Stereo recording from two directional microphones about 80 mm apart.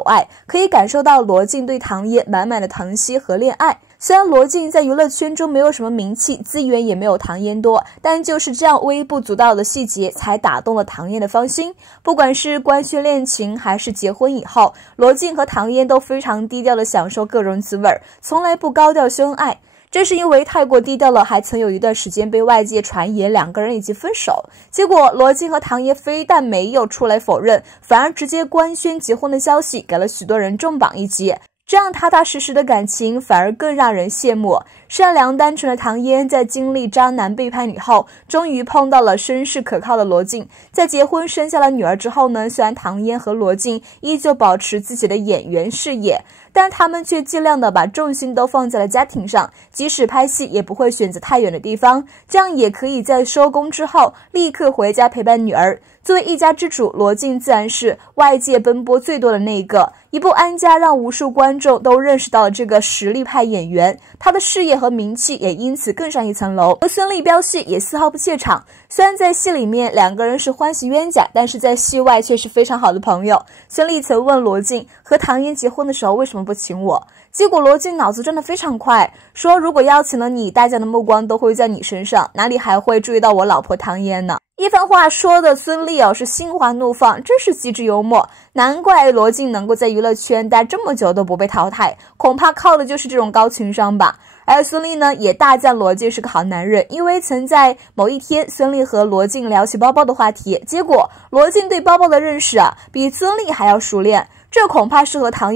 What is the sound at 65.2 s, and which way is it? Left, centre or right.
A woman's voice, right.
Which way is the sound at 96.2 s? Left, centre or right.
Right.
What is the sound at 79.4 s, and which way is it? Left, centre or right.
A woman's voice, right.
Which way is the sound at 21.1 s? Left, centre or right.
Right.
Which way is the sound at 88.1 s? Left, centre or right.
Right.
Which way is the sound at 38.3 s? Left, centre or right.
Right.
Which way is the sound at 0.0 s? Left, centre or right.
Right.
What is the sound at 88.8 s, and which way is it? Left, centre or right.
A woman's voice, right.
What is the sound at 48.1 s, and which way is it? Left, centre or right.
A woman's voice, right.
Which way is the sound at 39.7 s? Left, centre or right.
Right.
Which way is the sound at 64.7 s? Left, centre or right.
Right.